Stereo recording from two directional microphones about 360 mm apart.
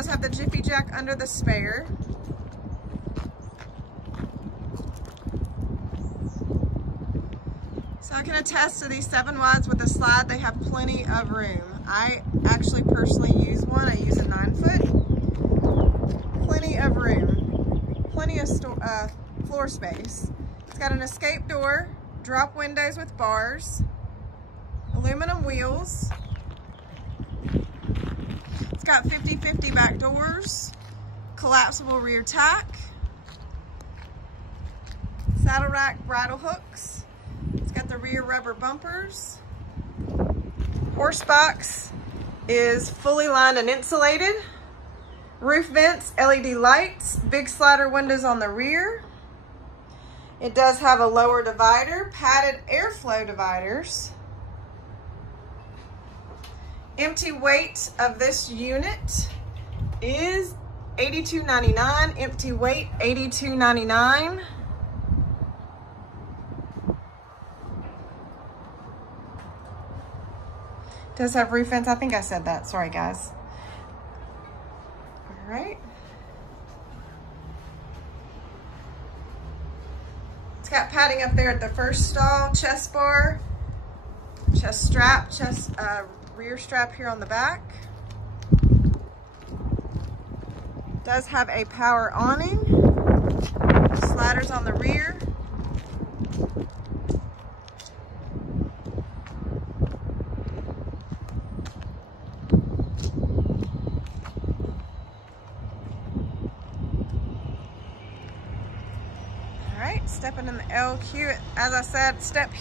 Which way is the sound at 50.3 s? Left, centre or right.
Centre.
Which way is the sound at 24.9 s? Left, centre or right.
Centre.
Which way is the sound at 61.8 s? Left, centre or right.
Centre.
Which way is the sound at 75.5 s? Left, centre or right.
Centre.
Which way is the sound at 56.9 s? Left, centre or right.
Centre.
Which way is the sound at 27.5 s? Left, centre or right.
Centre.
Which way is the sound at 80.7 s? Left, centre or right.
Centre.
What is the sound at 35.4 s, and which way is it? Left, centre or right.
Speech, centre.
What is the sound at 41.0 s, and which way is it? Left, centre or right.
Speech, centre.